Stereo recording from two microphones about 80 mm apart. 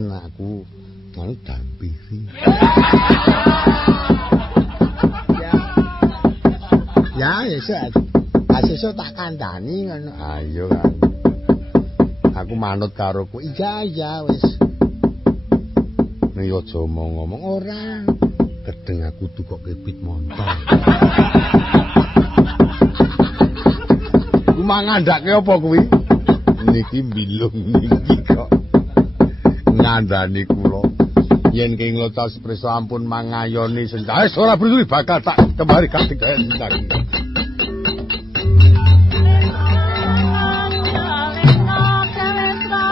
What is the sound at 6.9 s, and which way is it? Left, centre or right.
Knock, left.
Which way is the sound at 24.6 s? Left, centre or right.
Left.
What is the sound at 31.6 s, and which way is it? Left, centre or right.
A man's voice, left.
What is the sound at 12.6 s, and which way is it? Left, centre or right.
Speech, left.